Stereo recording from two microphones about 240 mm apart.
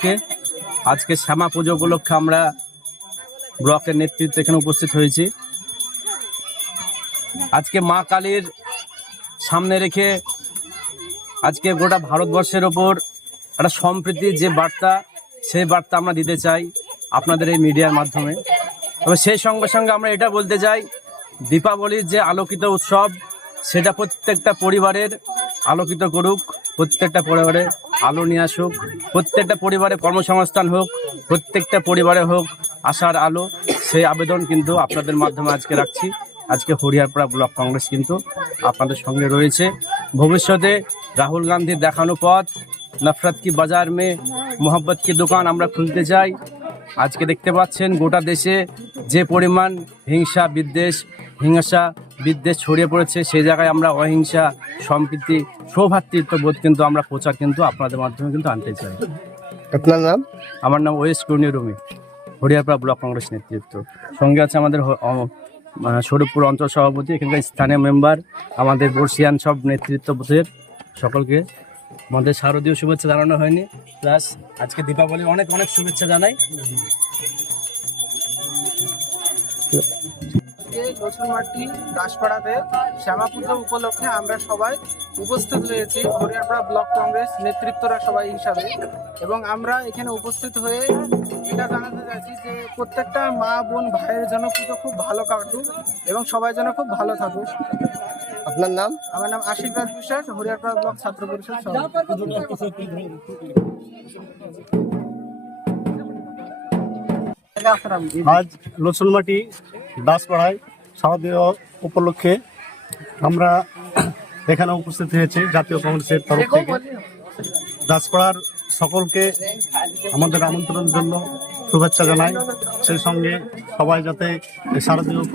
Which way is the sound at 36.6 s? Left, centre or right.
Centre.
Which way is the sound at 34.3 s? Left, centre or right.
Centre.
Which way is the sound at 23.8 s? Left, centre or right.
Centre.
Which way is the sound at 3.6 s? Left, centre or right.
Centre.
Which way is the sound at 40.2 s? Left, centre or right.
Centre.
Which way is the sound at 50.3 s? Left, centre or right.
Left.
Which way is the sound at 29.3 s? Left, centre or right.
Left.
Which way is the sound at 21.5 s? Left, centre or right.
Left.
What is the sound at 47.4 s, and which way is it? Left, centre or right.
Speech, centre.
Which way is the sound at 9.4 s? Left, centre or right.
Centre.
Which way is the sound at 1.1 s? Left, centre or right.
Centre.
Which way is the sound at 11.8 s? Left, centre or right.
Centre.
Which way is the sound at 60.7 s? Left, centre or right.
Centre.